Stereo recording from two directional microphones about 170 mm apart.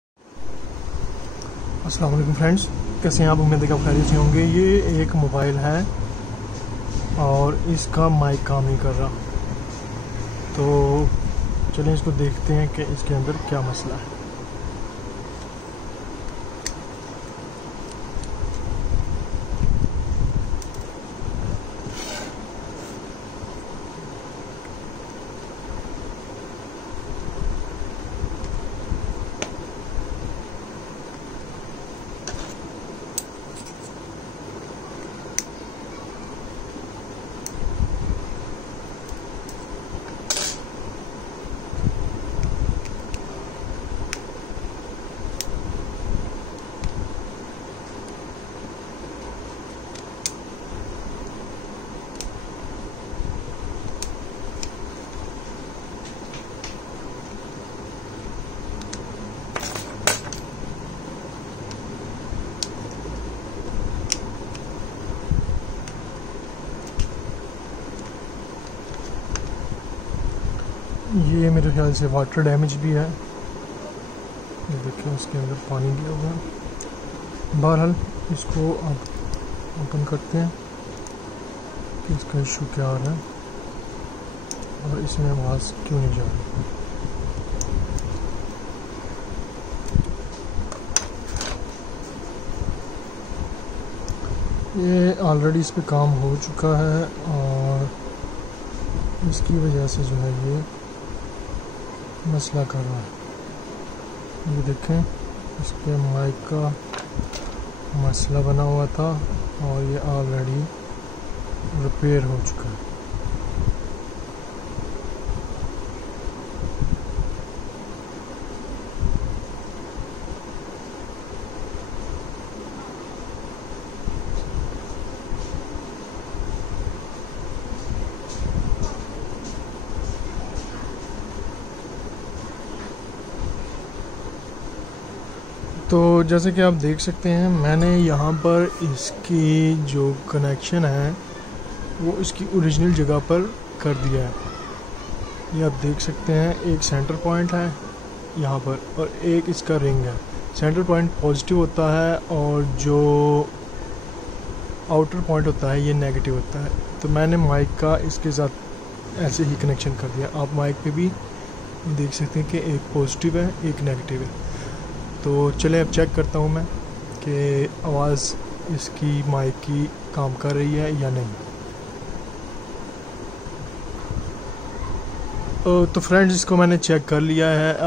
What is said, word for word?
अस्सलाम वालेकुम फ्रेंड्स, कैसे हैं आप? उम्मीद है कि आप खैरियत से होंगे। ये एक मोबाइल है और इसका माइक काम नहीं कर रहा, तो चलिए इसको देखते हैं कि इसके अंदर क्या मसला है। ये मेरे ख्याल से वाटर डैमेज भी है, ये देखिए इसके अंदर पानी भी होगा। बहरहाल इसको आप ओपन करते हैं कि इसका इशू क्या आ रहा है और इसमें आवाज़ क्यों नहीं जा रही। ये ऑलरेडी इस पे काम हो चुका है और इसकी वजह से जो है ये मसला कर रहा है। ये देखें, इस पे माइक का मसला बना हुआ था और ये ऑलरेडी रिपेयर हो चुका है। तो जैसे कि आप देख सकते हैं, मैंने यहाँ पर इसकी जो कनेक्शन है वो इसकी ओरिजिनल जगह पर कर दिया है। ये आप देख सकते हैं, एक सेंटर पॉइंट है यहाँ पर और एक इसका रिंग है। सेंटर पॉइंट पॉजिटिव होता है और जो आउटर पॉइंट होता है ये नेगेटिव होता है। तो मैंने माइक का इसके साथ ऐसे ही कनेक्शन कर दिया। आप माइक पे भी देख सकते हैं कि एक पॉजिटिव है, एक नेगेटिव है। तो चले अब चेक करता हूँ मैं कि आवाज़ इसकी माइक की काम कर रही है या नहीं। तो फ्रेंड्स, इसको मैंने चेक कर लिया है।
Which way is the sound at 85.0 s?
15° left (ahead or behind).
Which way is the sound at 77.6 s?
15° left (ahead or behind).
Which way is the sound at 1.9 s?
15° left (ahead or behind).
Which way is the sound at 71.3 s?
15° left (ahead or behind).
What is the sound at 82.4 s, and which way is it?
Speech, 15° left (ahead or behind).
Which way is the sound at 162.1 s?
Centre (ahead or behind).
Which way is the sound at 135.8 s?
5° left (ahead or behind).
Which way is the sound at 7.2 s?
15° left (ahead or behind).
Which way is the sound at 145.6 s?
5° left (ahead or behind).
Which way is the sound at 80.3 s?
20° left (ahead or behind).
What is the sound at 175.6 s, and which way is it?
Speech, 5° left (ahead or behind).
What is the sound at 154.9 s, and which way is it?
Speech, centre (ahead or behind).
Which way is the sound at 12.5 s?
10° left (ahead or behind).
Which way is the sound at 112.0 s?
15° left (ahead or behind).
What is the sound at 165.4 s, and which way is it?
Speech, centre (ahead or behind).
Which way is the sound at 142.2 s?
Centre (ahead or behind).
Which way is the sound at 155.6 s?
Centre (ahead or behind).